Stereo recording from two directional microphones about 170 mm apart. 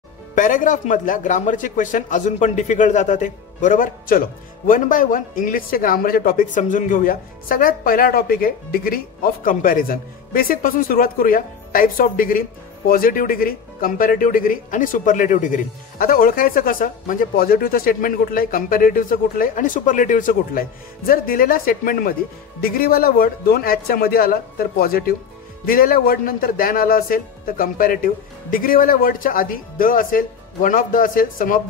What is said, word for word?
Paragraph मधल्या ग्रामरचे question अजून पण डिफिकल्ट जातात ते, बरोबर. चलो वन बाय वन इंग्लिशचे ग्रामरचे टॉपिक समजून घेऊया. सगळ्यात पहिला टॉपिक आहे डिग्री ऑफ कंपॅरिझन. बेसिक पासून सुरुवात करूया. Types of degree, positive degree, comparative degree आणि सुपरलेटिव्ह डिग्री. आता ओळखायचं कसं, म्हणजे पॉझिटिव्हचं स्टेटमेंट कुठलं आहे, कंपॅरेटिव्हचं कुठलं आहे आणि सुपरलेटिव्हचं कुठलं आहे. जर दिलेल्या स्टेटमेंटमध्ये डिग्रीवाला वर्ड दोन ॲचच्या मध्ये आला तर पॉझिटिव्ह, दिलेल्या वर्ड नंतर दॅन आला असेल तर कंपॅरेटिव्ह, डिग्रीवाल्या वर्डच्या आधी द असेल, वन ऑफ द असेल, सम ऑफ द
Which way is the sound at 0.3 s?
50° left (ahead or behind).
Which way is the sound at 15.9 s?
55° left (ahead or behind).